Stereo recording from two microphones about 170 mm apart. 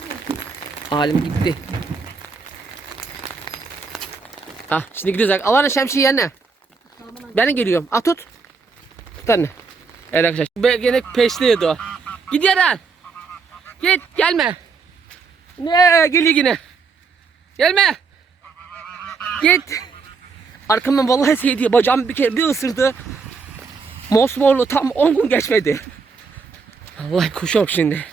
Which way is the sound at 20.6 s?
15° left (ahead or behind).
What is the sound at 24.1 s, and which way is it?
Speech, 15° left (ahead or behind).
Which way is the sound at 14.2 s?
Centre (ahead or behind).